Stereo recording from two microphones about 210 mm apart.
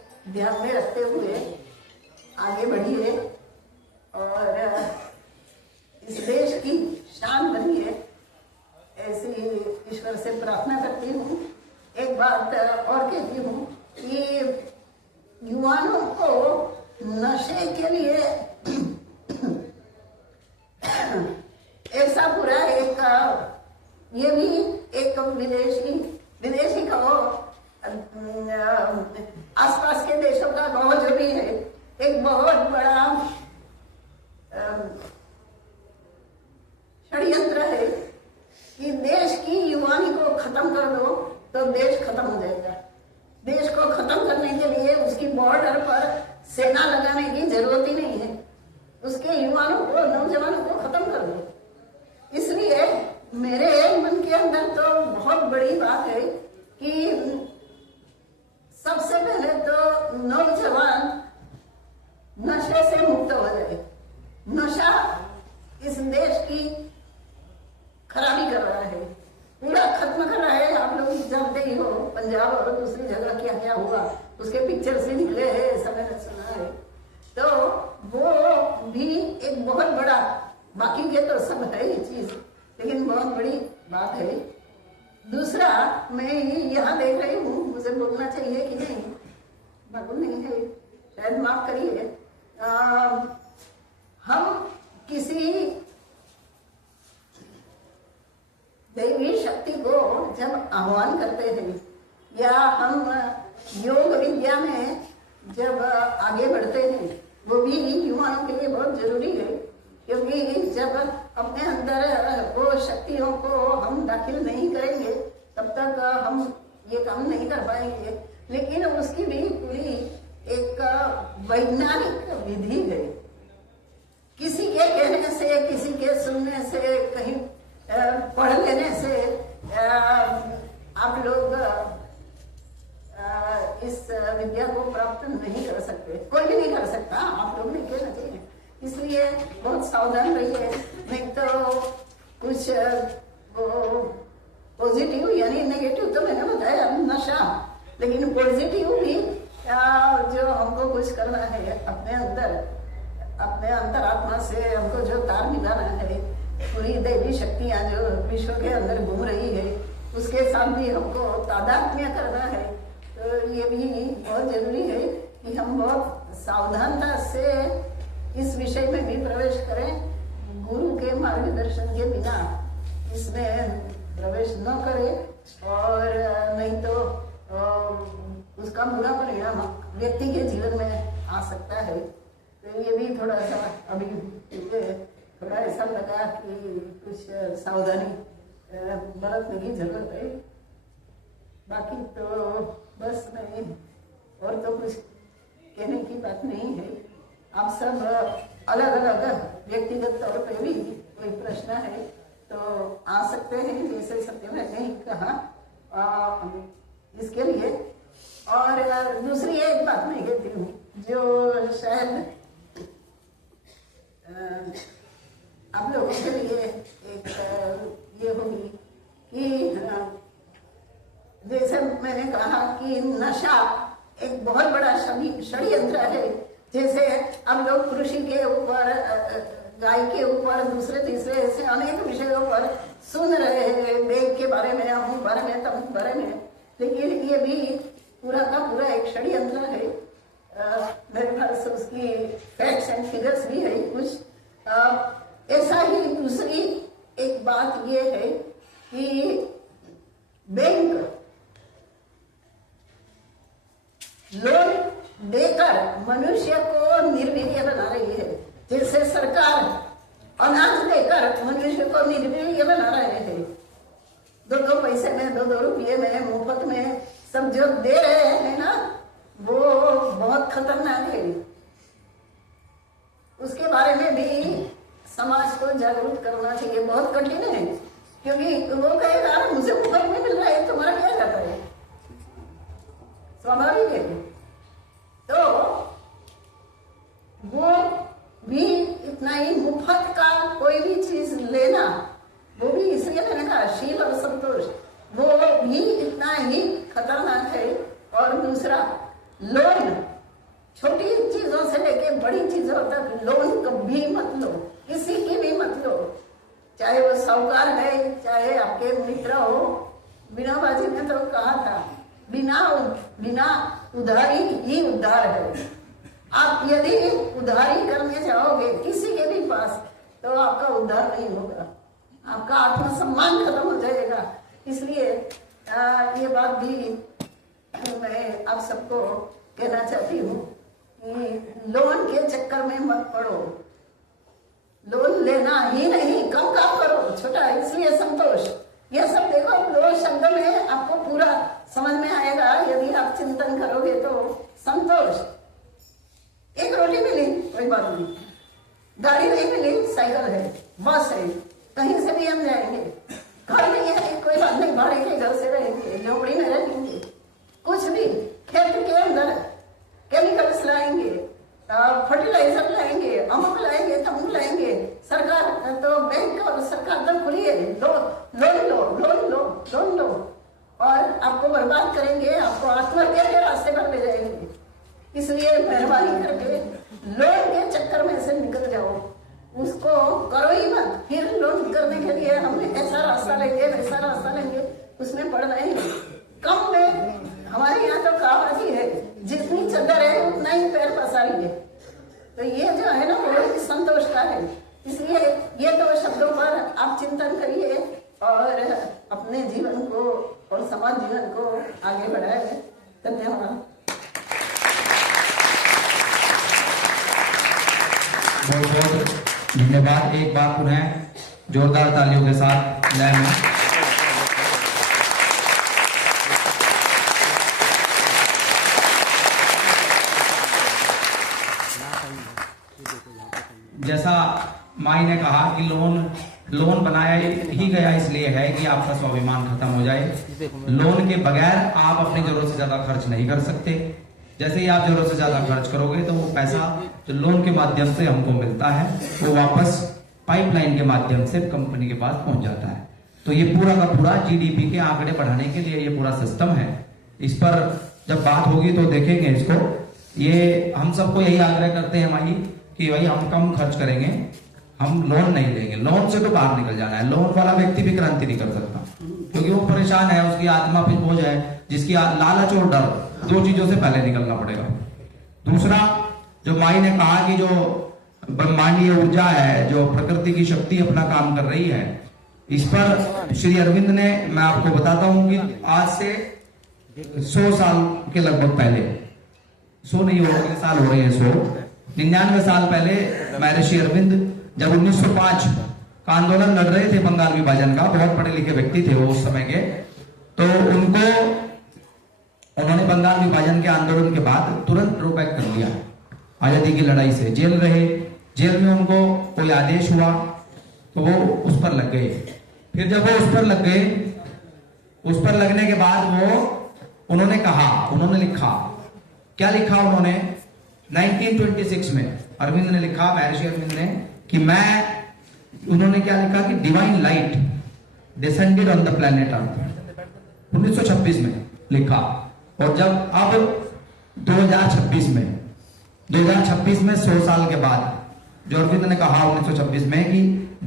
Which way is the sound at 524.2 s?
60° right (ahead or behind).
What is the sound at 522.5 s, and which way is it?
A man's voice, 55° right (ahead or behind).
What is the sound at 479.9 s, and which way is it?
Speech, 55° right (ahead or behind).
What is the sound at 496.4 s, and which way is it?
A man's voice, 55° right (ahead or behind).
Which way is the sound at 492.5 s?
55° right (ahead or behind).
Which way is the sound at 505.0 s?
60° right (ahead or behind).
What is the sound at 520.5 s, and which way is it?
A man's voice, 55° right (ahead or behind).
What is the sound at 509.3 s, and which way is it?
A man's voice, 60° right (ahead or behind).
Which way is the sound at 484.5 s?
60° right (ahead or behind).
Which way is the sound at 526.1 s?
60° right (ahead or behind).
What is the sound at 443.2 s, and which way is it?
A man's voice, 60° right (ahead or behind).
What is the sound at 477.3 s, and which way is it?
Speech, 60° right (ahead or behind).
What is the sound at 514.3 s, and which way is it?
A man's voice, 60° right (ahead or behind).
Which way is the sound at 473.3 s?
60° right (ahead or behind).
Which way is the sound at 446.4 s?
55° right (ahead or behind).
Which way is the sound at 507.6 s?
55° right (ahead or behind).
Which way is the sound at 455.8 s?
55° right (ahead or behind).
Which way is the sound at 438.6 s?
60° right (ahead or behind).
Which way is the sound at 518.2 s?
60° right (ahead or behind).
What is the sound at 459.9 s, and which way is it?
A man's voice, 55° right (ahead or behind).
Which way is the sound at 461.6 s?
55° right (ahead or behind).